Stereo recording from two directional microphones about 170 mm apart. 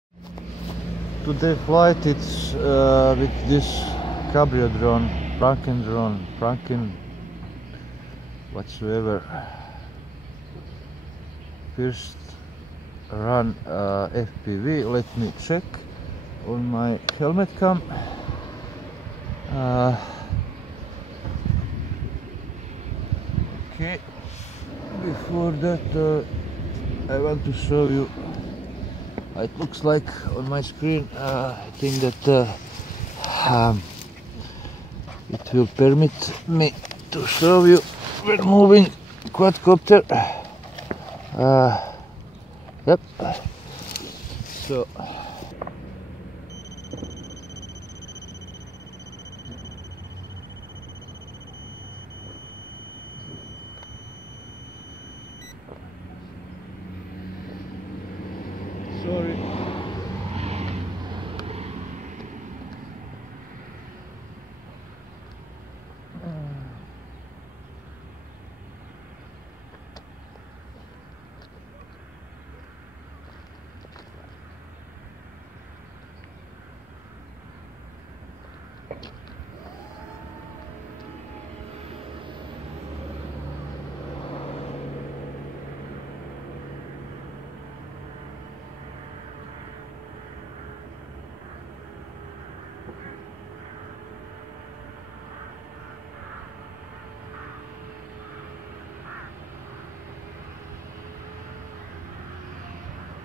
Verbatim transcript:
Today flight it's uh, with this Cabrio drone, Franken drone, Franken whatsoever. First run uh, F P V. Let me check on my helmet cam. Uh, okay. Before that, uh, I want to show you. It looks like on my screen. Uh, I think that uh, um, it will permit me to show you when moving quadcopter. Uh, yep. So. Sorry.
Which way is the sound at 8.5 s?
20° left (ahead or behind).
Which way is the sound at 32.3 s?
15° left (ahead or behind).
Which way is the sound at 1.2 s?
15° left (ahead or behind).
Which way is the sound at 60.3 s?
40° right (ahead or behind).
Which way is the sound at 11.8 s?
20° left (ahead or behind).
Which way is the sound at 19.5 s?
20° left (ahead or behind).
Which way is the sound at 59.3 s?
35° left (ahead or behind).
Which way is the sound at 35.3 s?
20° left (ahead or behind).